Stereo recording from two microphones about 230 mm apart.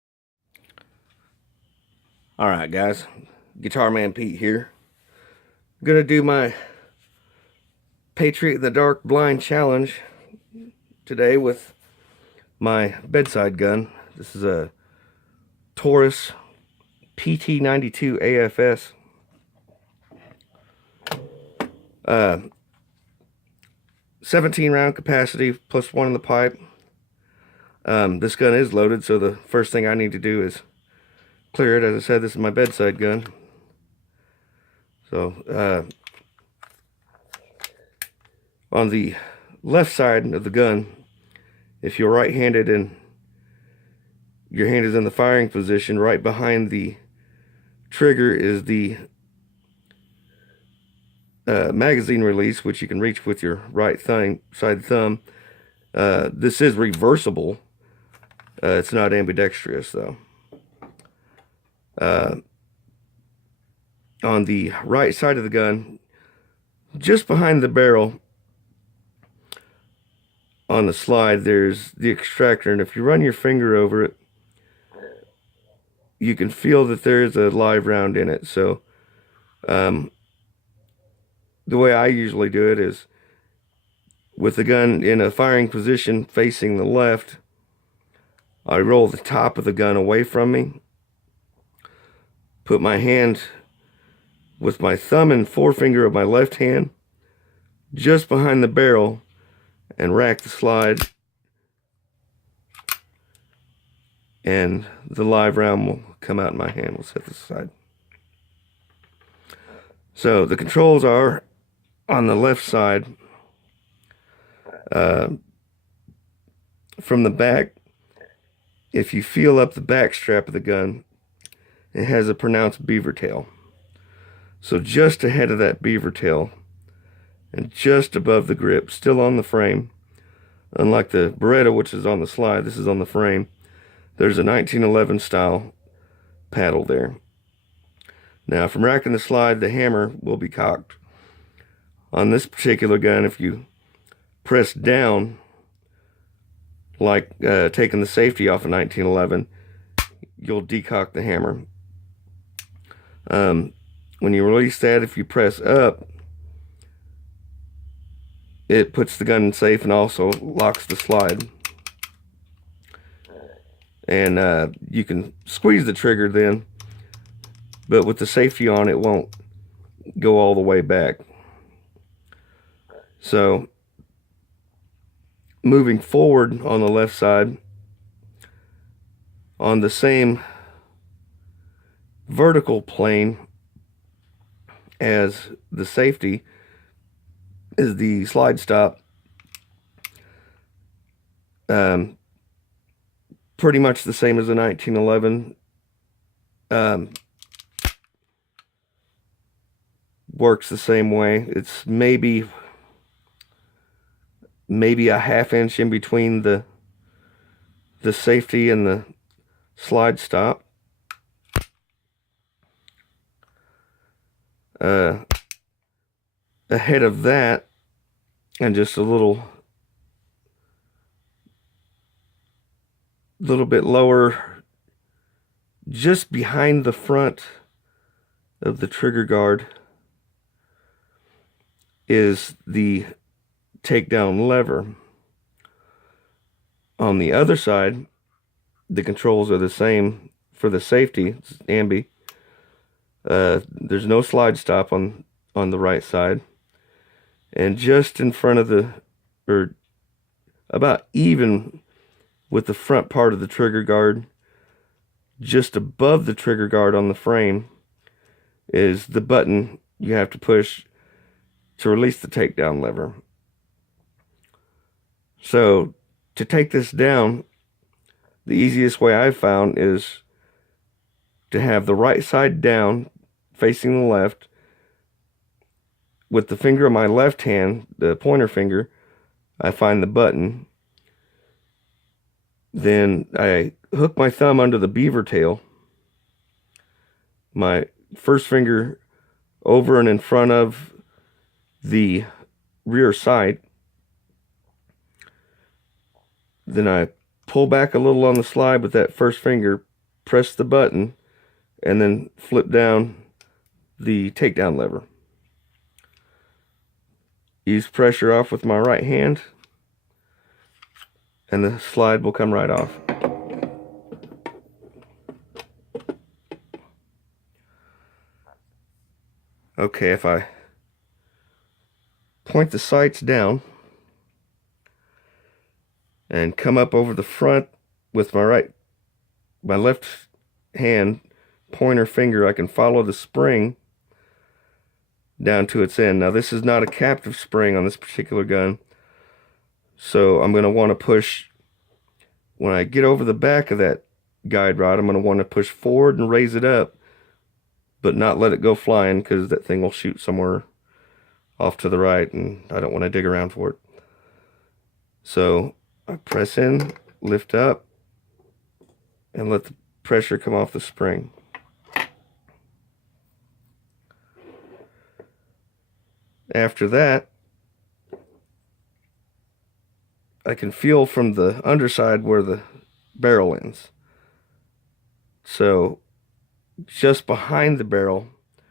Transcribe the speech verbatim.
Alright guys, Guitar Man Pete here. I'm gonna do my Patriot in the Dark Blind Challenge today with my bedside gun. This is a Taurus P T ninety-two A F S. Uh, seventeen round capacity plus one in the pipe. Um, this gun is loaded, so the first thing I need to do is clear it. As I said, this is my bedside gun. So, uh, on the left side of the gun, if you're right-handed and your hand is in the firing position, right behind the trigger is the uh, magazine release, which you can reach with your right thumb, side thumb. Uh, this is reversible. Uh, it's not ambidextrous, though. Uh, on the right side of the gun, just behind the barrel, on the slide, there's the extractor, and if you run your finger over it, you can feel that there's a live round in it. So um, the way I usually do it is with the gun in a firing position facing the left, I roll the top of the gun away from me, put my hand with my thumb and forefinger of my left hand just behind the barrel and rack the slide, and the live round will come out in my hand. We'll set this aside. So the controls are on the left side. Uh, from the back, if you feel up the back strap of the gun, it has a pronounced beaver tail. So just ahead of that beaver tail and just above the grip, still on the frame, unlike the Beretta, which is on the slide, this is on the frame, there's a nineteen eleven style paddle there. Now from racking the slide, the hammer will be cocked. On this particular gun, if you press down, like uh, taking the safety off a nineteen eleven, you'll decock the hammer. Um, when you release that, if you press up, it puts the gun in safe and also locks the slide. And uh, you can squeeze the trigger then, but with the safety on, it won't go all the way back. So moving forward on the left side, on the same vertical plane as the safety is the slide stop. Um, pretty much the same as a nineteen eleven. Um, works the same way. It's maybe maybe a half inch in between the the safety and the slide stop. Uh, ahead of that, and just a little little bit lower, just behind the front of the trigger guard, is the takedown lever. On the other side, the controls are the same for the safety. It's ambi. Uh, there's no slide stop on on the right side, and just in front of the, or about even with the front part of the trigger guard, just above the trigger guard on the frame, is the button you have to push to release the takedown lever. So to take this down, the easiest way I've found is to have the right side down facing the left, with the finger of my left hand, the pointer finger, I find the button. Then I hook my thumb under the beaver tail, my first finger over and in front of the rear sight. Then I pull back a little on the slide with that first finger, press the button, and then flip down the takedown lever. Ease pressure off with my right hand, and the slide will come right off. Okay, if I point the sights down and come up over the front with my right, my left hand pointer finger, I can follow the spring down to its end. Now this is not a captive spring on this particular gun, so I'm going to want to push, when I get over the back of that guide rod, I'm going to want to push forward and raise it up, but not let it go flying, because that thing will shoot somewhere off to the right and I don't want to dig around for it. So I press in, lift up, and let the pressure come off the spring. After that, I can feel from the underside where the barrel ends. So just behind the barrel,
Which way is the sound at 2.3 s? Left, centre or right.
Left.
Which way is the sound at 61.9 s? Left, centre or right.
Left.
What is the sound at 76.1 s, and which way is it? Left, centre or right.
Speech, centre.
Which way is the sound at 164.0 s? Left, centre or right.
Centre.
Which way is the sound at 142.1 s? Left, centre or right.
Left.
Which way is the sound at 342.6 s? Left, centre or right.
Left.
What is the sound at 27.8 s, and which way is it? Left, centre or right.
Speech, left.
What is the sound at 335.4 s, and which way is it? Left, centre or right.
Speech, left.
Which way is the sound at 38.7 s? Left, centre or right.
Left.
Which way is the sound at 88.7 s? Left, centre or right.
Left.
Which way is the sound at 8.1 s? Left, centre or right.
Centre.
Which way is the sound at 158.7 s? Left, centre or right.
Centre.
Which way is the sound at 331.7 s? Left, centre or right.
Left.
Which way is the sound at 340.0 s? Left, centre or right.
Left.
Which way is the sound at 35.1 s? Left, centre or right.
Left.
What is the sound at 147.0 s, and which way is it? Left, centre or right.
Speech, centre.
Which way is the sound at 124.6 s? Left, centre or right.
Left.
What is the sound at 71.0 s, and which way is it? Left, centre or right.
Speech, left.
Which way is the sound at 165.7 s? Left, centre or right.
Centre.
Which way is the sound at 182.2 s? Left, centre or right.
Left.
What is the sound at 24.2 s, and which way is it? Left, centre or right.
Speech, left.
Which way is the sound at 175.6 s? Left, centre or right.
Centre.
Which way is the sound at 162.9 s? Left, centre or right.
Left.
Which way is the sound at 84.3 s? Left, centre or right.
Left.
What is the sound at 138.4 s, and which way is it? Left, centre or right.
Speech, left.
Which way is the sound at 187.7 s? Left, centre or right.
Centre.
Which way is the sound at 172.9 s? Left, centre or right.
Left.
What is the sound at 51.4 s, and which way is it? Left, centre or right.
Speech, centre.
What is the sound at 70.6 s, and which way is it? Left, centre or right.
Speech, left.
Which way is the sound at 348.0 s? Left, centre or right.
Left.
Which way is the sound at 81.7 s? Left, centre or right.
Centre.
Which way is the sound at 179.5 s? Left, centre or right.
Left.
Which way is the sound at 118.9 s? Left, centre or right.
Left.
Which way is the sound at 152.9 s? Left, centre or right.
Left.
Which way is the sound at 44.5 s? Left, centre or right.
Left.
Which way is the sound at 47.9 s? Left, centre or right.
Left.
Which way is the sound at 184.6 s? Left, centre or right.
Centre.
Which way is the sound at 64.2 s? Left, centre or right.
Left.